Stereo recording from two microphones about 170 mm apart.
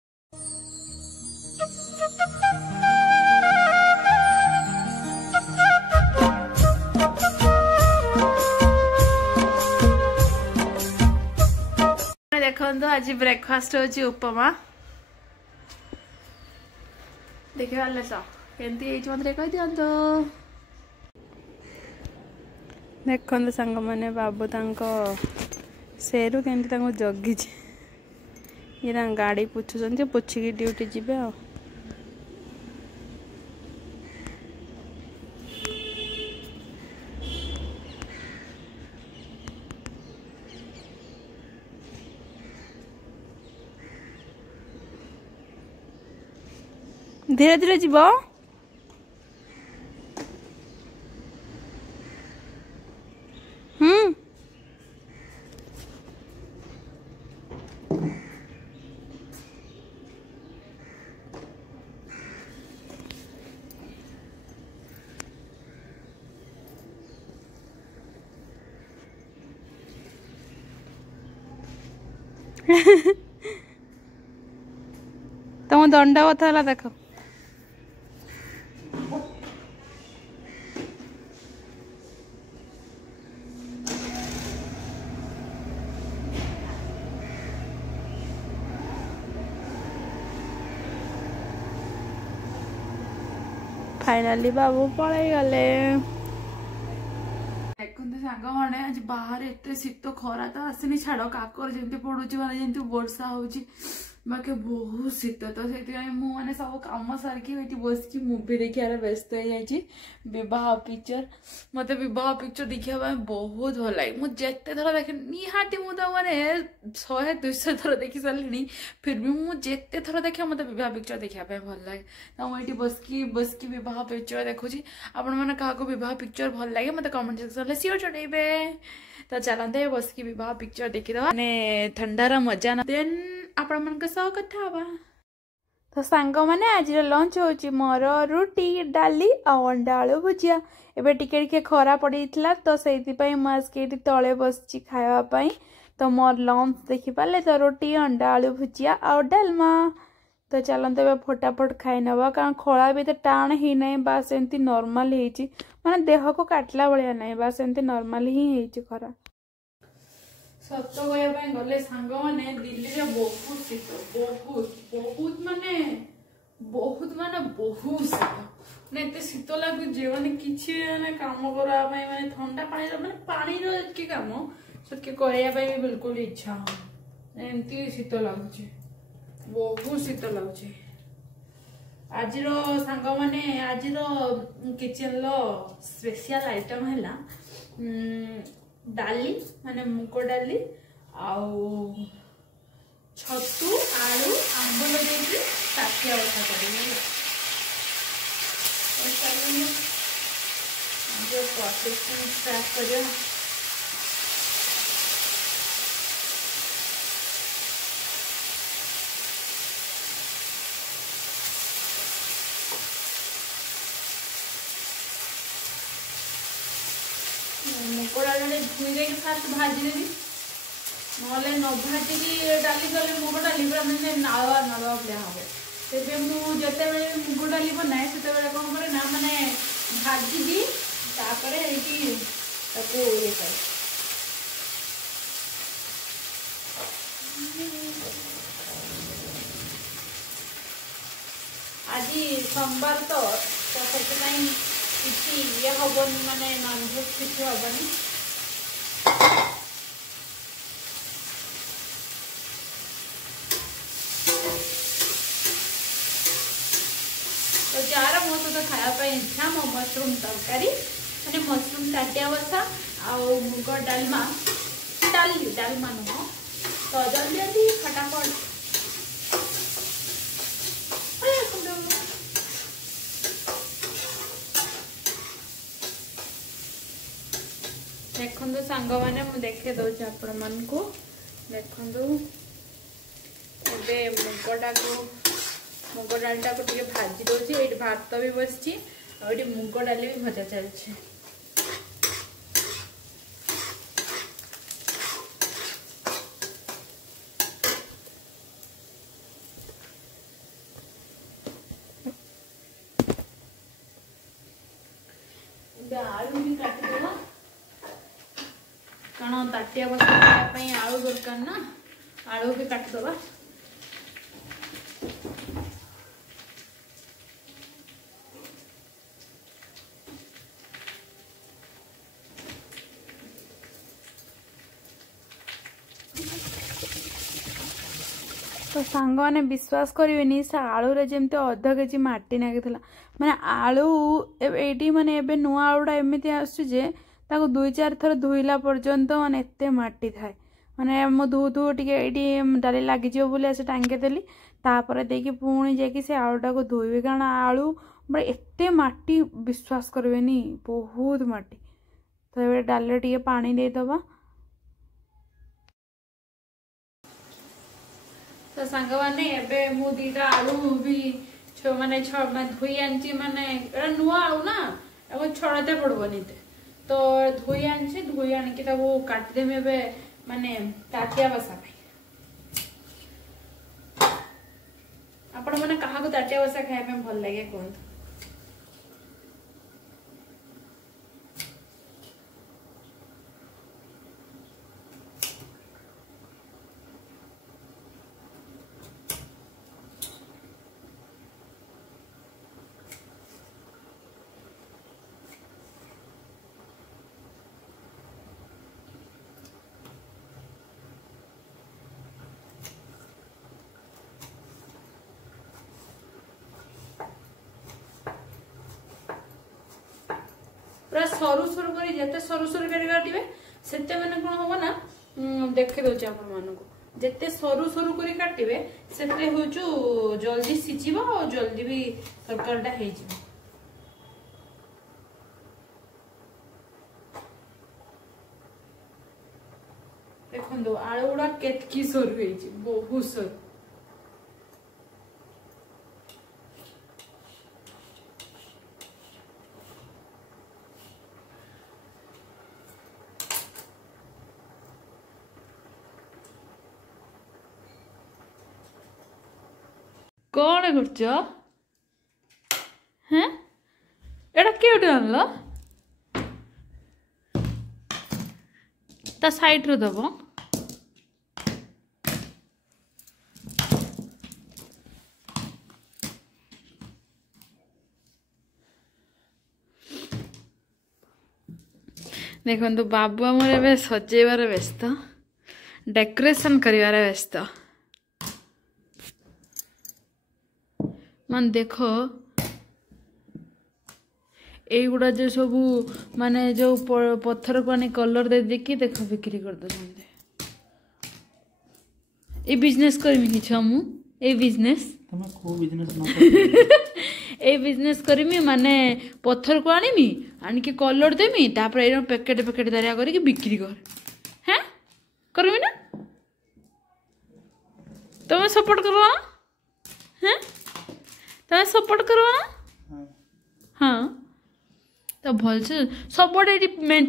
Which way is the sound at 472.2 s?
5° left (ahead or behind).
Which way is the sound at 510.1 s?
5° right (ahead or behind).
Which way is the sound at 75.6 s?
5° right (ahead or behind).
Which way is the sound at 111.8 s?
5° right (ahead or behind).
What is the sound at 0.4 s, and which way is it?
Music, centre (ahead or behind).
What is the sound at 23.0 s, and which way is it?
A woman's voice, centre (ahead or behind).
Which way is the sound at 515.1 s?
Centre (ahead or behind).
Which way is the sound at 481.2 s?
5° right (ahead or behind).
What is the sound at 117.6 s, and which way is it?
Speech, 5° left (ahead or behind).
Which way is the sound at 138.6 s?
5° left (ahead or behind).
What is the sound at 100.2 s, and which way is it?
A woman's voice, 10° left (ahead or behind).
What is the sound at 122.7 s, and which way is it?
A woman's voice, 25° left (ahead or behind).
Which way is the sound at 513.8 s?
5° left (ahead or behind).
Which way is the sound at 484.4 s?
10° right (ahead or behind).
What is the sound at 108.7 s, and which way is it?
A woman's voice, 25° left (ahead or behind).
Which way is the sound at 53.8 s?
5° right (ahead or behind).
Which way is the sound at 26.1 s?
Centre (ahead or behind).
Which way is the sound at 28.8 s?
Centre (ahead or behind).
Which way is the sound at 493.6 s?
Centre (ahead or behind).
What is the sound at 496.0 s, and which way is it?
Speech, 10° right (ahead or behind).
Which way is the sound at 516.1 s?
20° right (ahead or behind).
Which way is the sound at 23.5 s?
Centre (ahead or behind).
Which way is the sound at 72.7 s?
5° right (ahead or behind).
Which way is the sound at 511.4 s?
5° right (ahead or behind).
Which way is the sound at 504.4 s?
Centre (ahead or behind).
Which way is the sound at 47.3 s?
5° right (ahead or behind).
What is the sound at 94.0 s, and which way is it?
A woman's voice, 10° right (ahead or behind).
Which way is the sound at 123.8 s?
10° left (ahead or behind).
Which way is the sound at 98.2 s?
10° left (ahead or behind).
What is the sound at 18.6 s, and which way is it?
A woman's voice, 5° left (ahead or behind).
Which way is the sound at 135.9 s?
10° right (ahead or behind).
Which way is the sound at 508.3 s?
5° right (ahead or behind).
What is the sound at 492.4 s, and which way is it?
Speech, centre (ahead or behind).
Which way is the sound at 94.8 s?
Centre (ahead or behind).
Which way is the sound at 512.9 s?
25° right (ahead or behind).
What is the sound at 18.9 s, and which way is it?
Speech, 25° left (ahead or behind).